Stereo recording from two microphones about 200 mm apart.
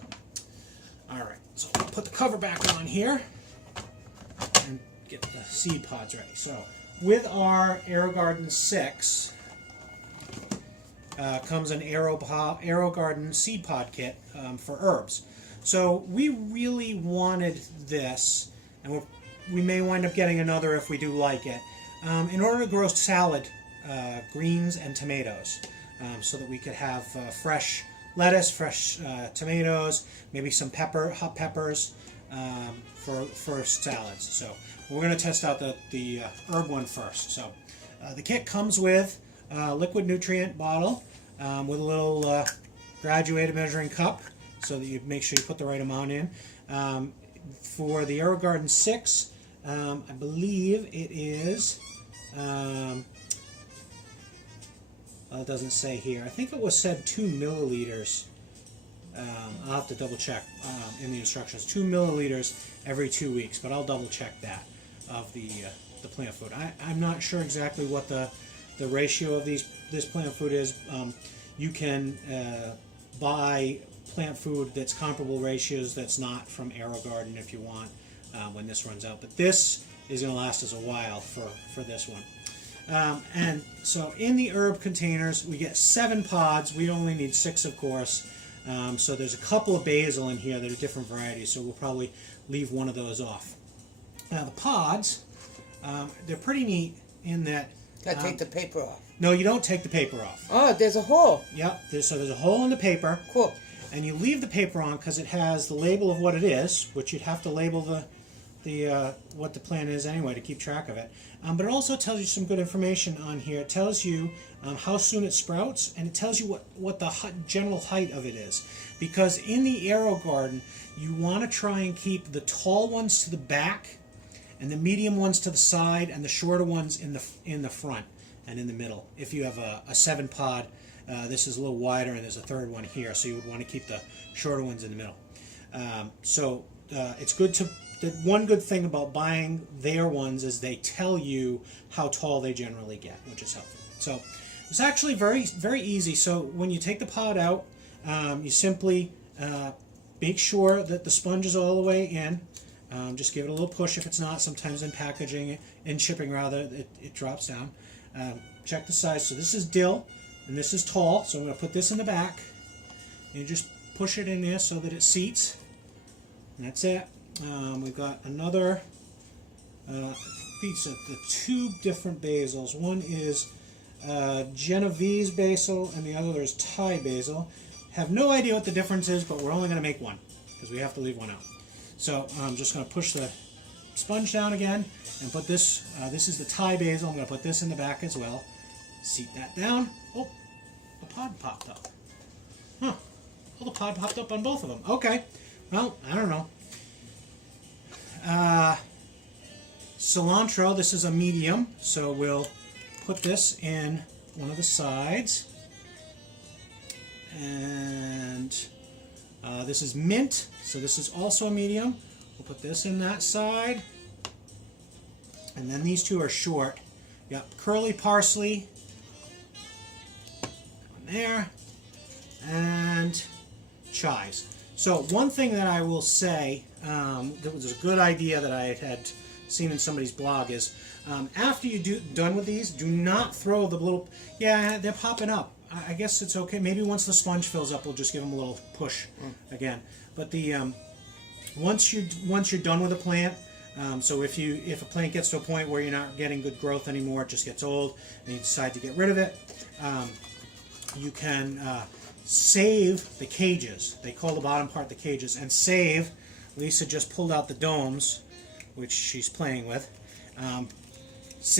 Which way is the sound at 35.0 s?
45° right (ahead or behind).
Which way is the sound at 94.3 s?
40° right (ahead or behind).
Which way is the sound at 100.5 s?
50° left (ahead or behind).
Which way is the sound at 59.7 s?
40° right (ahead or behind).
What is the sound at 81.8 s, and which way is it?
Speech, 40° right (ahead or behind).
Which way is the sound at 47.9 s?
45° right (ahead or behind).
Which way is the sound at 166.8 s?
40° right (ahead or behind).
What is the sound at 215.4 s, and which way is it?
Speech, 40° right (ahead or behind).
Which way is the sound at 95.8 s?
45° right (ahead or behind).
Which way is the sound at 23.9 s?
45° right (ahead or behind).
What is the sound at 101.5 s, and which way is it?
Speech, 40° right (ahead or behind).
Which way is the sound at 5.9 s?
40° right (ahead or behind).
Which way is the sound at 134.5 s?
40° right (ahead or behind).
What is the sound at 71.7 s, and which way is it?
Speech, 40° right (ahead or behind).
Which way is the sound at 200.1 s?
45° right (ahead or behind).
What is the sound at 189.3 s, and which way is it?
Speech, 40° right (ahead or behind).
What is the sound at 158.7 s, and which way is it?
Speech, 40° right (ahead or behind).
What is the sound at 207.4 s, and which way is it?
Speech, 40° right (ahead or behind).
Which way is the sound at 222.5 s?
40° right (ahead or behind).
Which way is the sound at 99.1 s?
45° right (ahead or behind).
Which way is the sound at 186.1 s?
40° right (ahead or behind).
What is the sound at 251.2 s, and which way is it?
Speech, 45° right (ahead or behind).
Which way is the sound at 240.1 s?
45° right (ahead or behind).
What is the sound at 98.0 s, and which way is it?
Speech, 50° left (ahead or behind).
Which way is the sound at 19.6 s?
45° right (ahead or behind).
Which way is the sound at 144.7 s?
40° right (ahead or behind).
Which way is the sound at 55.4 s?
40° right (ahead or behind).